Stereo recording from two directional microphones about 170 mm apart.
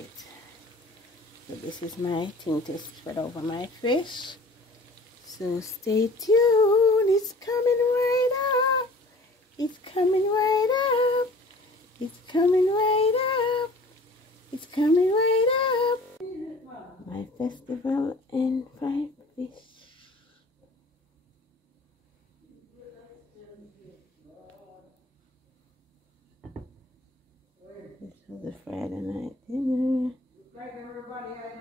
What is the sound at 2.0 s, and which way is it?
Female singing, 25° left (ahead or behind).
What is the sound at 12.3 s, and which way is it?
Child singing, 25° left (ahead or behind).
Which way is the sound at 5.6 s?
20° left (ahead or behind).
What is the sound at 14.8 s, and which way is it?
Female singing, 30° left (ahead or behind).